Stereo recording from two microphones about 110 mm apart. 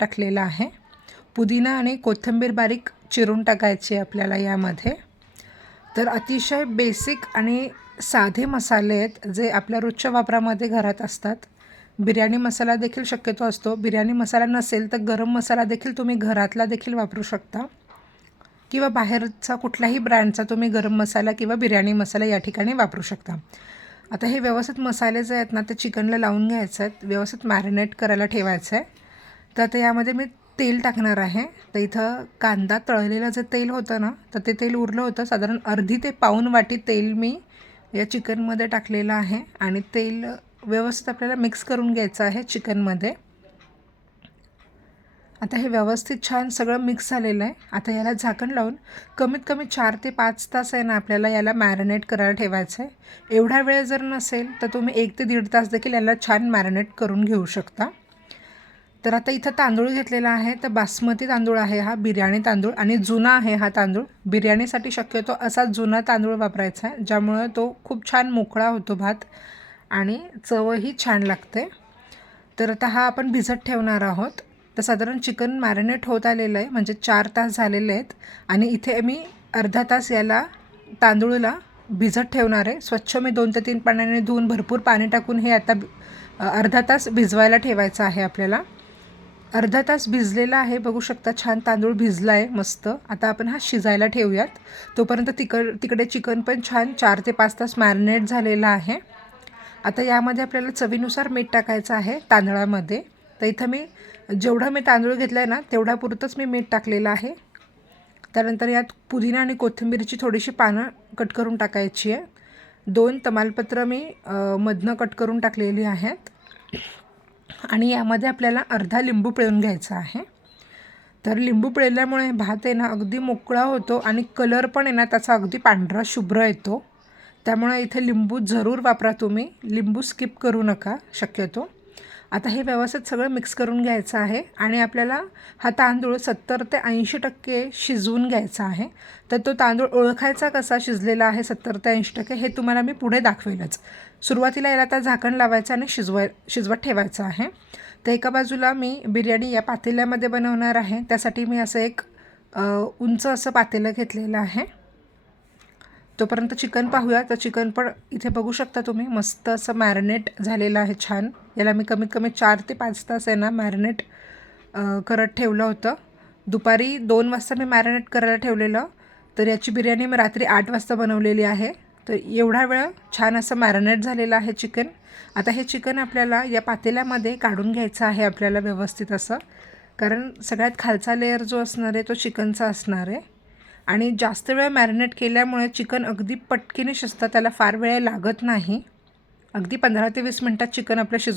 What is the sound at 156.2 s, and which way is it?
Speech, 25° right (ahead or behind).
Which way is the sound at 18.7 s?
25° right (ahead or behind).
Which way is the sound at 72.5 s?
30° right (ahead or behind).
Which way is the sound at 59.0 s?
30° right (ahead or behind).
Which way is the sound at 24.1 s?
30° right (ahead or behind).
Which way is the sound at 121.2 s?
30° right (ahead or behind).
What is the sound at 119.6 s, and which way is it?
Speech, 30° right (ahead or behind).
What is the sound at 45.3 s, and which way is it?
Speech, 30° right (ahead or behind).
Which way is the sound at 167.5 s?
20° right (ahead or behind).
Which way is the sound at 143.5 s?
25° right (ahead or behind).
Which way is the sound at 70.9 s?
30° right (ahead or behind).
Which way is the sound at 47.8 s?
30° right (ahead or behind).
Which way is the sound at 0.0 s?
30° right (ahead or behind).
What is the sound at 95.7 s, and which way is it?
A woman's voice, 30° right (ahead or behind).